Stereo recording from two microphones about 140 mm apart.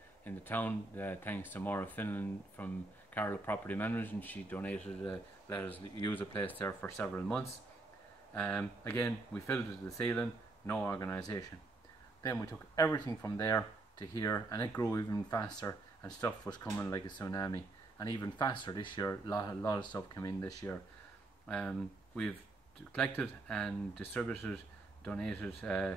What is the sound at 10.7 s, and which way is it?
Speech, 15° left (ahead or behind).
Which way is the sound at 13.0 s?
25° left (ahead or behind).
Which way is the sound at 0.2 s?
15° left (ahead or behind).